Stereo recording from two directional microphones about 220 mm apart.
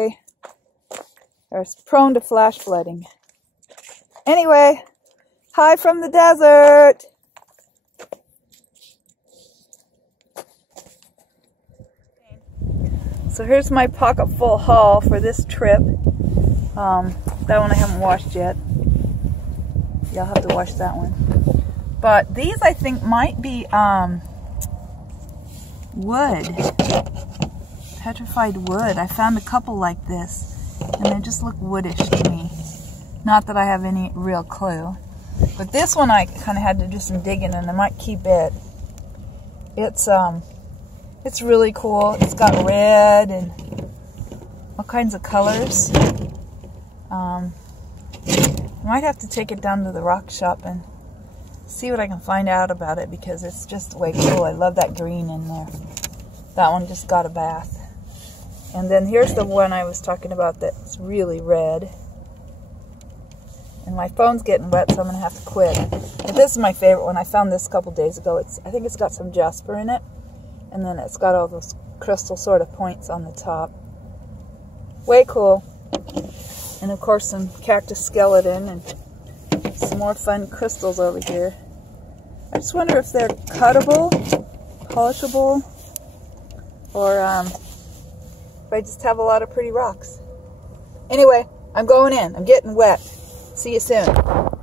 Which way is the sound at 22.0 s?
Centre (ahead or behind).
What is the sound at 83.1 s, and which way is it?
A woman's voice, 10° left (ahead or behind).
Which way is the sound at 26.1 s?
Centre (ahead or behind).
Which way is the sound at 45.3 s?
15° left (ahead or behind).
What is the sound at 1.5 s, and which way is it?
Speech, 10° left (ahead or behind).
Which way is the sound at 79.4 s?
5° left (ahead or behind).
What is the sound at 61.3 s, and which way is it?
Speech, 30° left (ahead or behind).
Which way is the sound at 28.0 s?
Centre (ahead or behind).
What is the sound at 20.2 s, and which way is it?
Speech, 10° left (ahead or behind).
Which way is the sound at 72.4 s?
15° left (ahead or behind).